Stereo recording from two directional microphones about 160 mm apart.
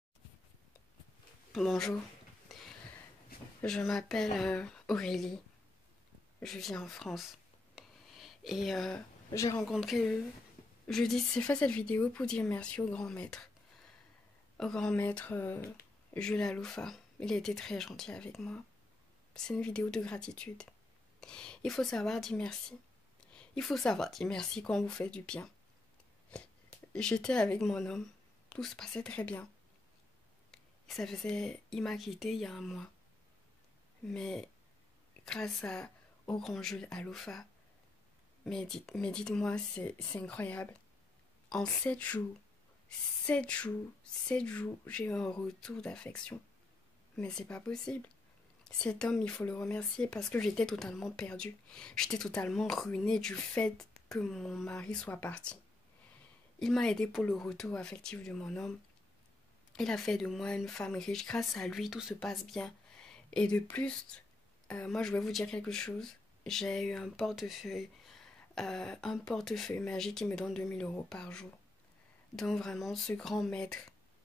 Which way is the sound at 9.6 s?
Centre (ahead or behind).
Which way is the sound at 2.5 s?
Centre (ahead or behind).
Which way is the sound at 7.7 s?
Centre (ahead or behind).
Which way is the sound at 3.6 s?
5° left (ahead or behind).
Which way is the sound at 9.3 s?
20° left (ahead or behind).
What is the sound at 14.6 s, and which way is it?
Speech, 5° left (ahead or behind).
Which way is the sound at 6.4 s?
5° left (ahead or behind).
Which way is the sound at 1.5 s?
Centre (ahead or behind).